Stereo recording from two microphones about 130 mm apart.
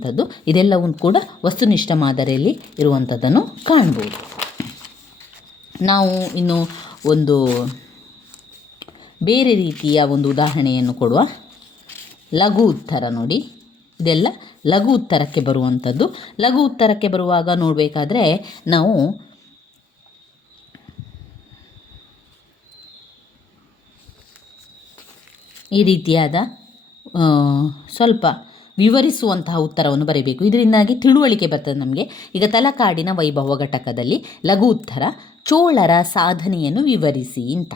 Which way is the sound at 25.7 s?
45° left (ahead or behind).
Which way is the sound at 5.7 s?
30° left (ahead or behind).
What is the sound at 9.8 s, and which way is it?
Speech, 40° left (ahead or behind).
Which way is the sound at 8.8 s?
35° left (ahead or behind).